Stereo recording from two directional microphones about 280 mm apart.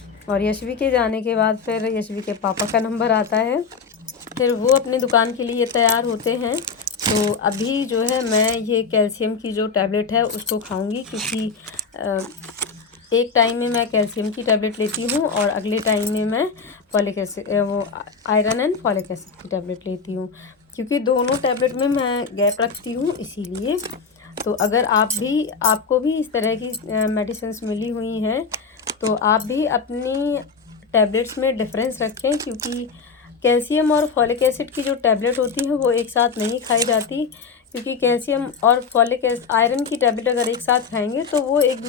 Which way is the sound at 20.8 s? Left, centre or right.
Left.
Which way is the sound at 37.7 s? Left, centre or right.
Left.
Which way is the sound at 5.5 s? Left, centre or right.
Left.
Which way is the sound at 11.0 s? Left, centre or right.
Centre.